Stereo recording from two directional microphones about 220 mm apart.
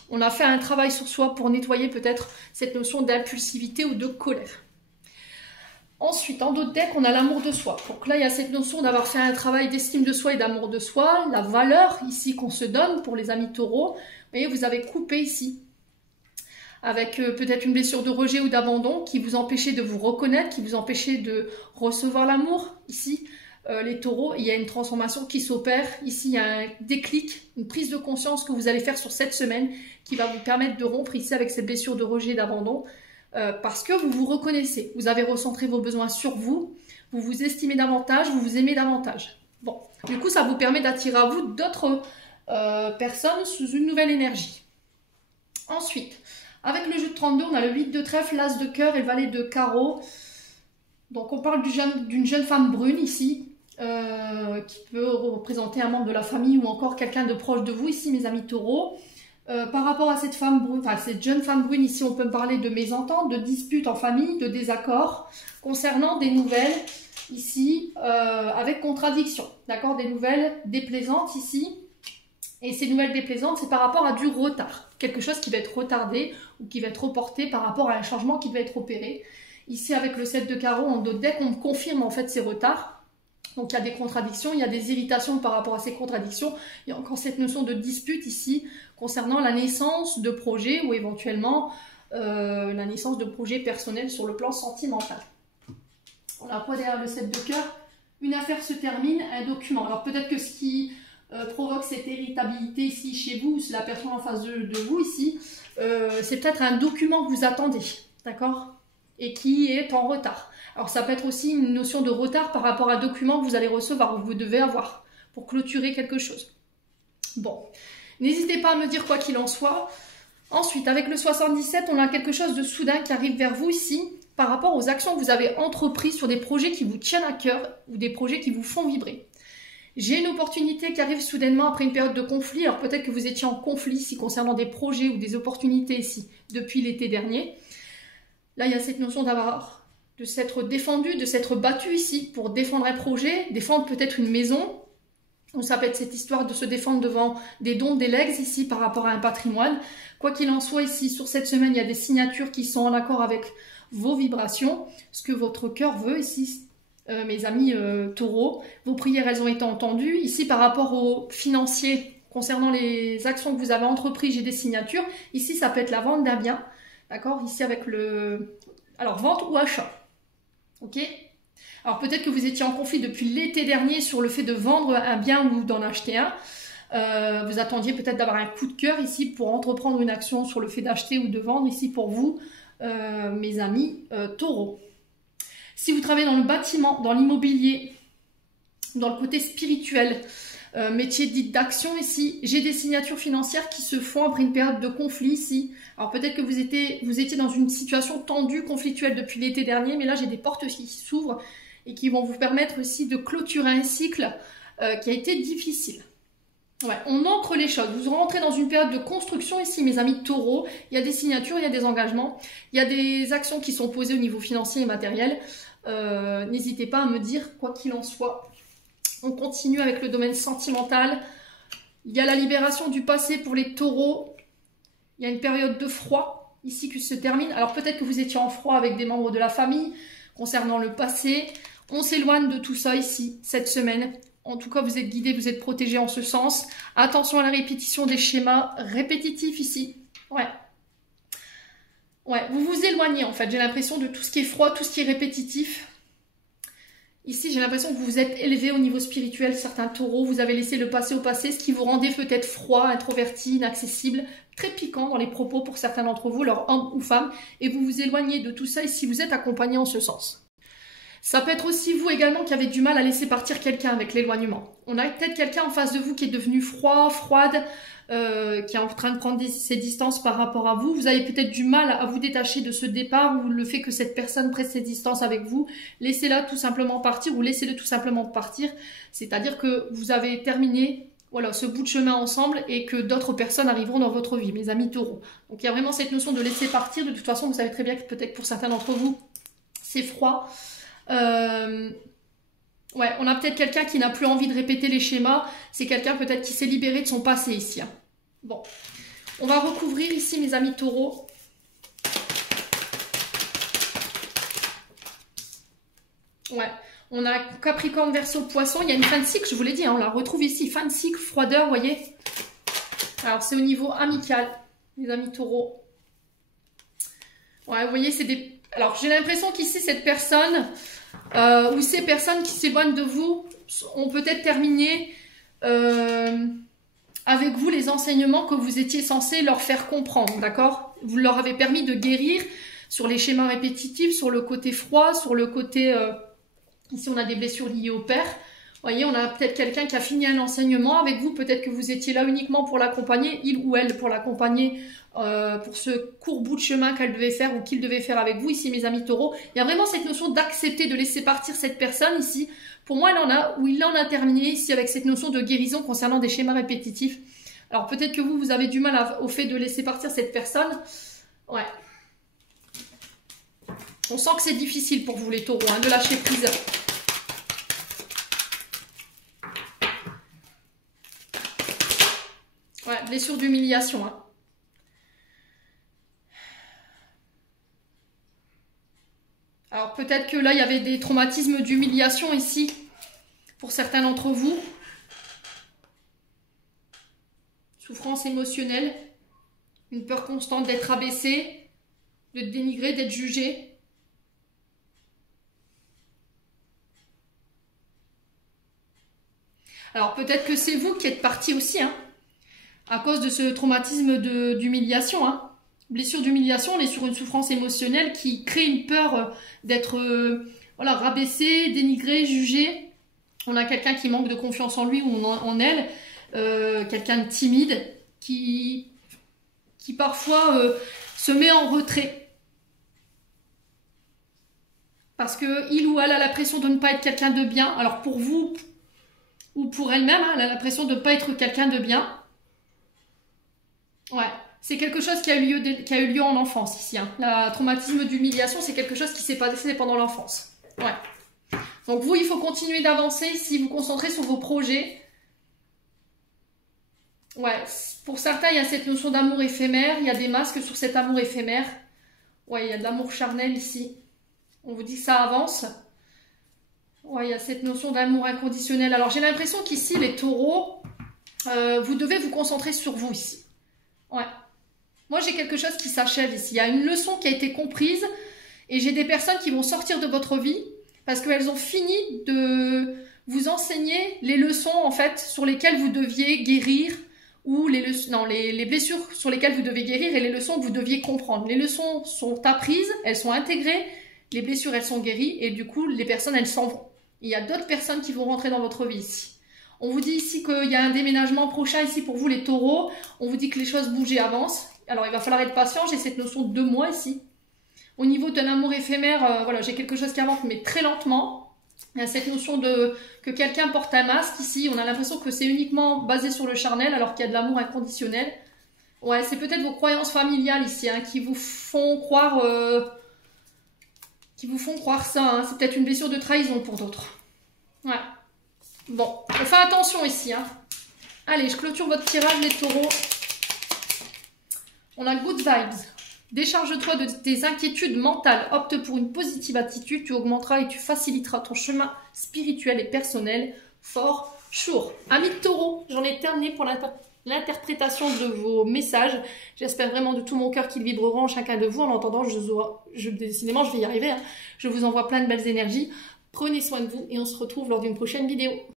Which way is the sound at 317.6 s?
45° right (ahead or behind).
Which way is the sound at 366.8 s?
30° right (ahead or behind).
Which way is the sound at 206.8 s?
45° right (ahead or behind).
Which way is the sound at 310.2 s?
45° right (ahead or behind).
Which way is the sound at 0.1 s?
45° right (ahead or behind).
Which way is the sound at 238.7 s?
45° right (ahead or behind).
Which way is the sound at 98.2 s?
35° right (ahead or behind).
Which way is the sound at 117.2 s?
45° right (ahead or behind).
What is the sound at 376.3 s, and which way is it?
Gasp, 45° right (ahead or behind).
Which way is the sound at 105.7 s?
45° right (ahead or behind).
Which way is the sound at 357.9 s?
45° right (ahead or behind).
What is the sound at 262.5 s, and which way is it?
A woman's voice, 45° right (ahead or behind).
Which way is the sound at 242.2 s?
40° right (ahead or behind).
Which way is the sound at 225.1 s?
45° right (ahead or behind).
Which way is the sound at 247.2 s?
45° right (ahead or behind).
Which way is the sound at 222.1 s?
45° right (ahead or behind).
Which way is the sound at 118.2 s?
45° right (ahead or behind).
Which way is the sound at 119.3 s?
45° right (ahead or behind).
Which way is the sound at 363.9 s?
45° right (ahead or behind).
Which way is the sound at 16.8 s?
45° right (ahead or behind).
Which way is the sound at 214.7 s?
45° right (ahead or behind).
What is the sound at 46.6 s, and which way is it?
Speech, 40° right (ahead or behind).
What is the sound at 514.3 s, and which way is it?
Speech, 45° right (ahead or behind).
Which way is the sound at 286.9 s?
40° right (ahead or behind).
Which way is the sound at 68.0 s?
40° right (ahead or behind).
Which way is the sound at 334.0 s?
45° right (ahead or behind).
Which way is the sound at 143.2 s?
45° right (ahead or behind).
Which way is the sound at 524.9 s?
40° right (ahead or behind).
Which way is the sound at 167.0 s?
40° right (ahead or behind).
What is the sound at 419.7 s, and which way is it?
A woman's voice, 40° right (ahead or behind).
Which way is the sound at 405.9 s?
40° right (ahead or behind).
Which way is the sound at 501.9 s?
45° right (ahead or behind).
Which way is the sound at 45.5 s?
45° right (ahead or behind).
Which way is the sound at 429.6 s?
40° right (ahead or behind).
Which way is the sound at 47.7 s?
40° right (ahead or behind).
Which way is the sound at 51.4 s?
40° right (ahead or behind).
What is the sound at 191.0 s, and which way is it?
A woman's voice, 40° right (ahead or behind).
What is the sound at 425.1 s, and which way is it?
A woman's voice, 40° right (ahead or behind).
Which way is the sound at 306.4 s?
45° right (ahead or behind).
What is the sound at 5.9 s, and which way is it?
Speech, 40° right (ahead or behind).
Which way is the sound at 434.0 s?
40° right (ahead or behind).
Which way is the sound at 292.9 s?
45° right (ahead or behind).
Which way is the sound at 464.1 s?
40° right (ahead or behind).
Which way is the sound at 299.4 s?
45° right (ahead or behind).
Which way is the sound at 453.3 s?
45° right (ahead or behind).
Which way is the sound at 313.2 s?
45° right (ahead or behind).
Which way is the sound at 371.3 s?
30° right (ahead or behind).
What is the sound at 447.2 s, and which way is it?
A woman's voice, 45° right (ahead or behind).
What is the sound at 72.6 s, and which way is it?
A woman's voice, 40° right (ahead or behind).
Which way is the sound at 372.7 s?
45° right (ahead or behind).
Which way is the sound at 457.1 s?
45° right (ahead or behind).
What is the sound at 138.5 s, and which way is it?
A woman's voice, 45° right (ahead or behind).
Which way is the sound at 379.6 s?
45° right (ahead or behind).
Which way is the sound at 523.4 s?
25° right (ahead or behind).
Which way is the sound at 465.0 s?
40° right (ahead or behind).